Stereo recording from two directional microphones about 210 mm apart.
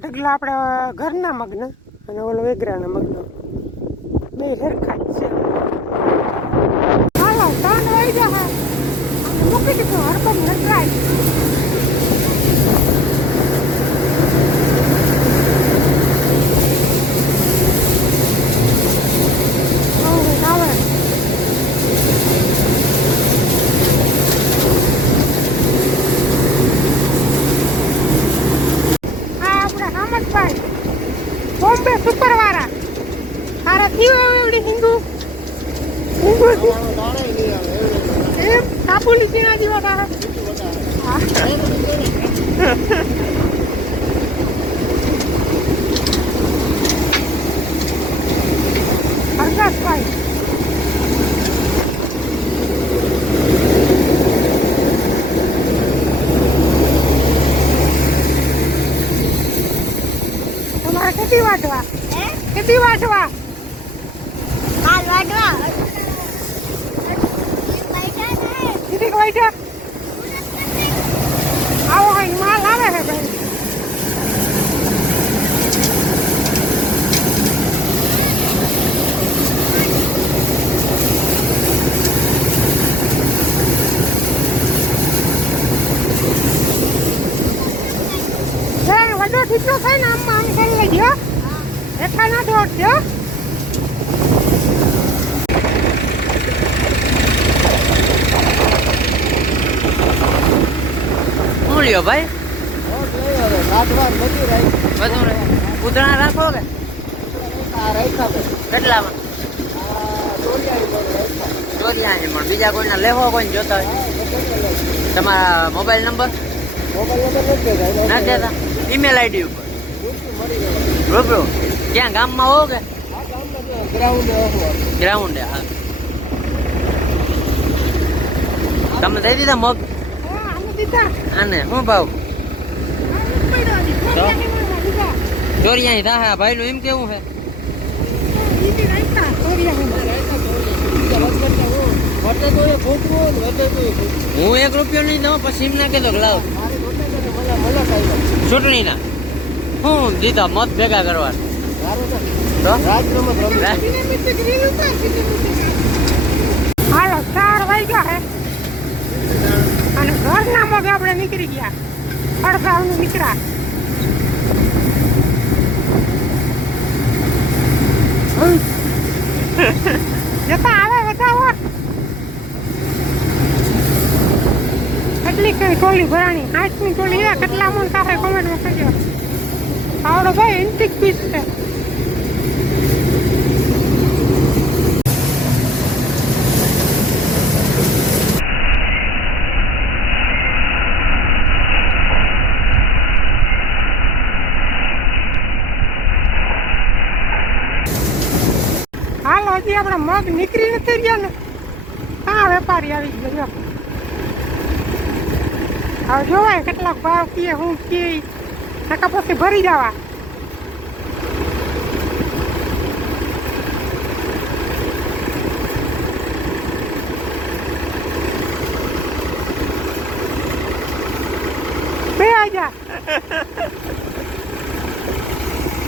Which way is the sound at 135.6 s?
45° left (ahead or behind).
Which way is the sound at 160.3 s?
Centre (ahead or behind).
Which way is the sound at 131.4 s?
15° left (ahead or behind).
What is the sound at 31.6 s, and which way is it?
Vehicle, 5° left (ahead or behind).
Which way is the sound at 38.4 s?
15° left (ahead or behind).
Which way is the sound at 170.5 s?
Centre (ahead or behind).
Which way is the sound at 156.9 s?
5° left (ahead or behind).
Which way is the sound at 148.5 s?
30° left (ahead or behind).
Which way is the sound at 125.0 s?
5° left (ahead or behind).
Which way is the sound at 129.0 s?
10° left (ahead or behind).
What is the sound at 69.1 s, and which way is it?
Vehicle, 5° left (ahead or behind).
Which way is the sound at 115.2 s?
15° left (ahead or behind).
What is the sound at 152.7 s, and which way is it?
Speech, 15° left (ahead or behind).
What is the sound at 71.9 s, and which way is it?
Boat, centre (ahead or behind).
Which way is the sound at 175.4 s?
Centre (ahead or behind).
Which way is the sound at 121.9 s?
10° left (ahead or behind).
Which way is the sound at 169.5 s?
Centre (ahead or behind).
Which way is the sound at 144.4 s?
50° left (ahead or behind).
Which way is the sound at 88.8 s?
15° left (ahead or behind).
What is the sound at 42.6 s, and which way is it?
Vehicle, 10° left (ahead or behind).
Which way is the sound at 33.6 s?
15° left (ahead or behind).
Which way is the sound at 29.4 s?
5° left (ahead or behind).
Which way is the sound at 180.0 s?
5° left (ahead or behind).